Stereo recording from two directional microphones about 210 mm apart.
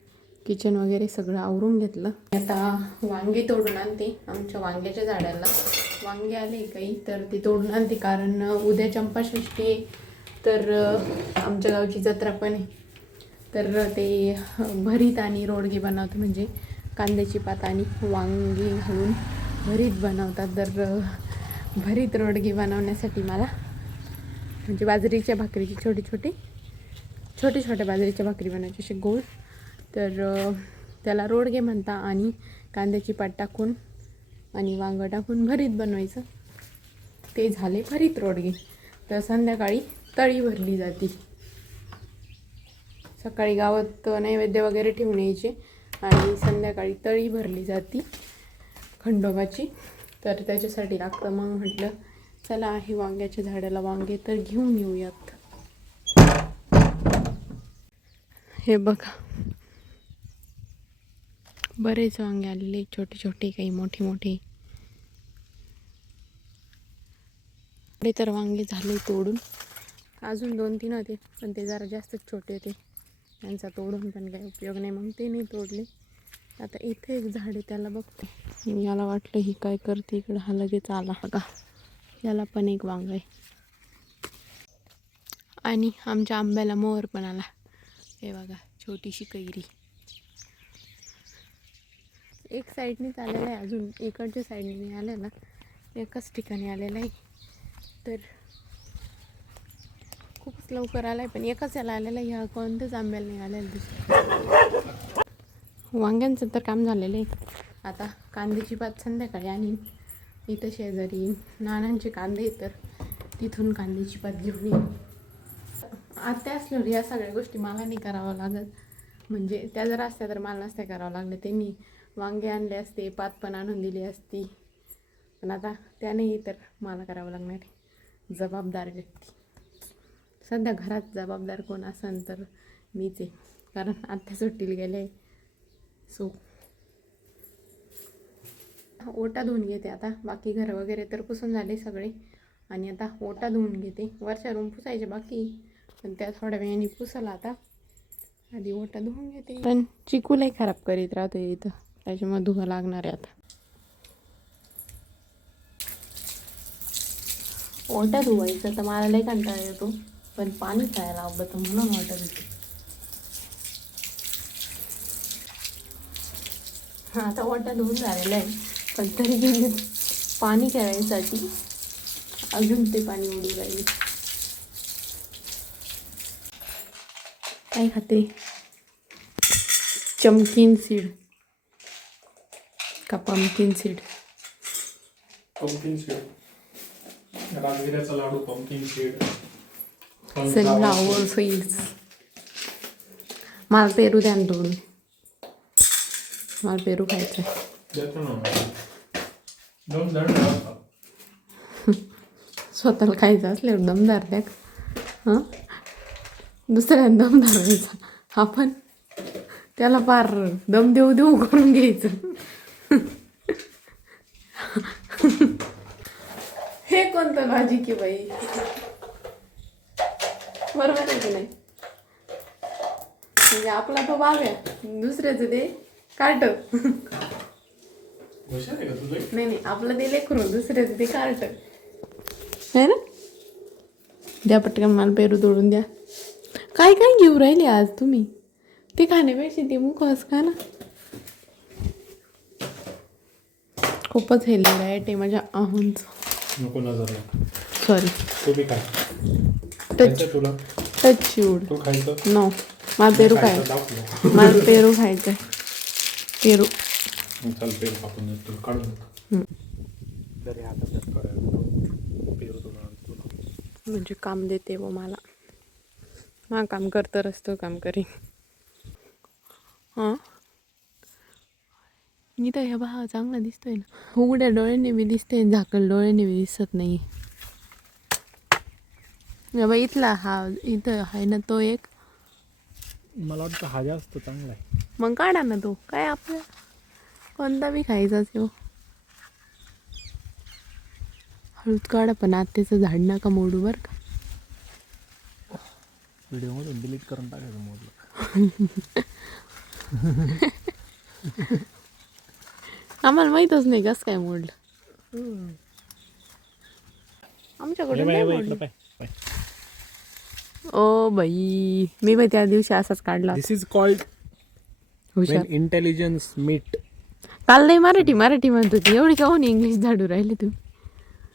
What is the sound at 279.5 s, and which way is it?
Speech, 15° right (ahead or behind).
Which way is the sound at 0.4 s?
20° right (ahead or behind).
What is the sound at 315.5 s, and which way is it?
Speech, 15° right (ahead or behind).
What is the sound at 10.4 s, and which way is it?
A woman's voice, 15° right (ahead or behind).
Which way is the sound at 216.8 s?
10° right (ahead or behind).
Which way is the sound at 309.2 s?
15° right (ahead or behind).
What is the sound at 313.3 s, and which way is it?
Speech, 30° right (ahead or behind).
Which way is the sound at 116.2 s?
5° left (ahead or behind).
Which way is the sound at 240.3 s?
15° left (ahead or behind).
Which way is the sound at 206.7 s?
20° right (ahead or behind).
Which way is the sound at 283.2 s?
30° right (ahead or behind).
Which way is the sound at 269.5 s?
Centre (ahead or behind).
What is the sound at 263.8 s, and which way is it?
Speech, 10° right (ahead or behind).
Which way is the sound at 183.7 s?
5° right (ahead or behind).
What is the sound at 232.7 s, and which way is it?
Speech, 15° right (ahead or behind).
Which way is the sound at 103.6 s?
45° left (ahead or behind).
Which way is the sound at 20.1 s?
5° right (ahead or behind).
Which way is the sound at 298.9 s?
20° right (ahead or behind).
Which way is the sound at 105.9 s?
Centre (ahead or behind).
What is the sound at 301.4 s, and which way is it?
Speech, 15° right (ahead or behind).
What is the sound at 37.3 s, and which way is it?
Speech, 5° right (ahead or behind).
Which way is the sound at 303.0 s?
25° right (ahead or behind).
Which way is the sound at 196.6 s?
20° right (ahead or behind).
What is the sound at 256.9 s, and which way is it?
Crushing, centre (ahead or behind).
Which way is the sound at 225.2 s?
15° right (ahead or behind).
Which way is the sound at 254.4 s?
10° left (ahead or behind).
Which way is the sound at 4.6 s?
10° right (ahead or behind).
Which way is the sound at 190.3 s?
Centre (ahead or behind).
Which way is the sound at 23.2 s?
5° right (ahead or behind).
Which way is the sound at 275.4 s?
20° right (ahead or behind).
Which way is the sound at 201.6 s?
15° right (ahead or behind).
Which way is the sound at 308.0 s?
35° right (ahead or behind).